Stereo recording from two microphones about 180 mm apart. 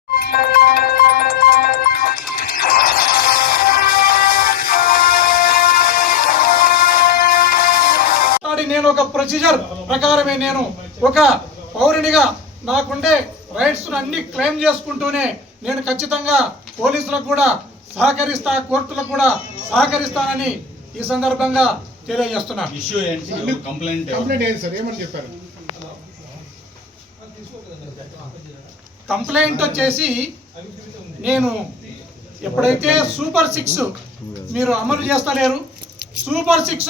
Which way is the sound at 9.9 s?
Centre (ahead or behind).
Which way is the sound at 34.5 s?
5° right (ahead or behind).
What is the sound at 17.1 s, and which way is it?
A man's voice, 5° right (ahead or behind).